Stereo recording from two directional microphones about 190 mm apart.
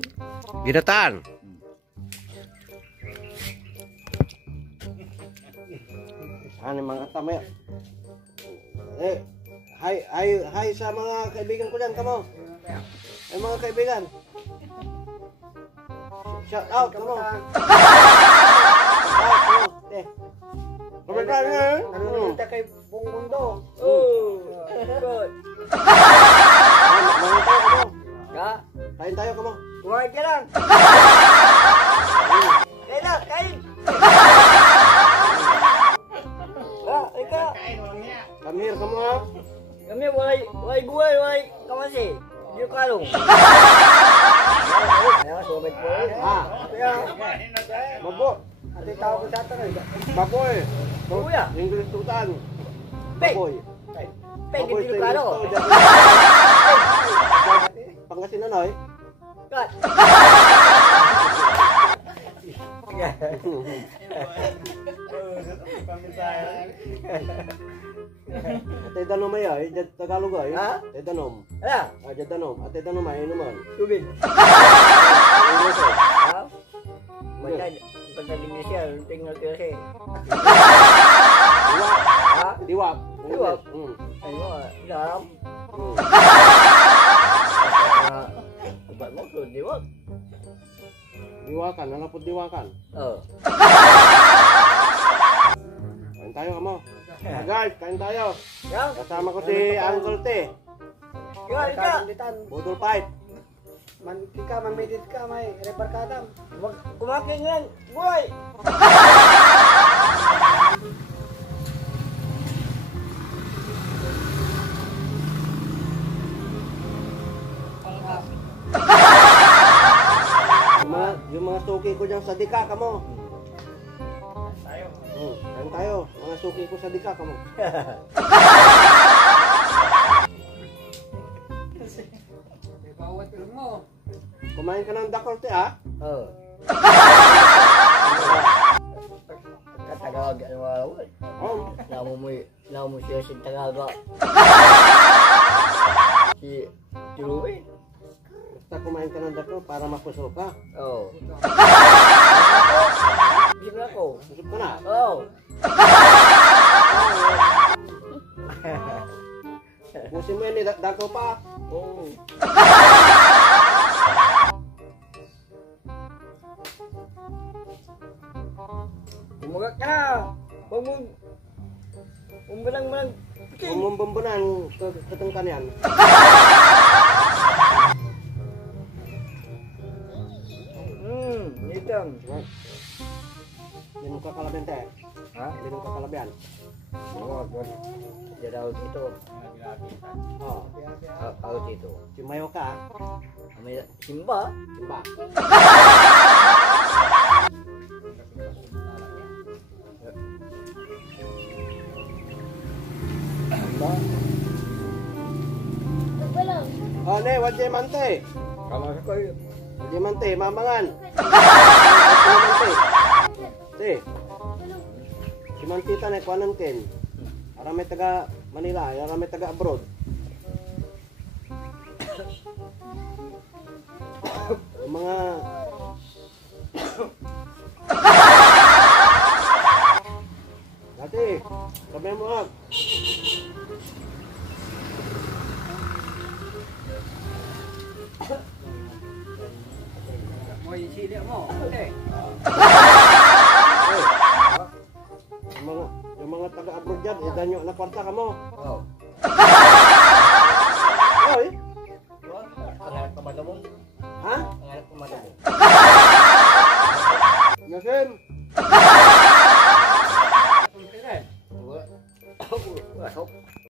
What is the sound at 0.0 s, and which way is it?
Music, centre (ahead or behind).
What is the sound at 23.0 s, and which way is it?
Music, centre (ahead or behind).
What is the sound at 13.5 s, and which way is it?
Speech, 15° right (ahead or behind).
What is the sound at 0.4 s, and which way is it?
Speech, 10° left (ahead or behind).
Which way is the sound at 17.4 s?
5° right (ahead or behind).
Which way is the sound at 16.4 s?
15° right (ahead or behind).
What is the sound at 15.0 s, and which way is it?
Music, centre (ahead or behind).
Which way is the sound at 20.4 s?
Centre (ahead or behind).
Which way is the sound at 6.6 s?
10° right (ahead or behind).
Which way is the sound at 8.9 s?
15° right (ahead or behind).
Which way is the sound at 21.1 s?
15° right (ahead or behind).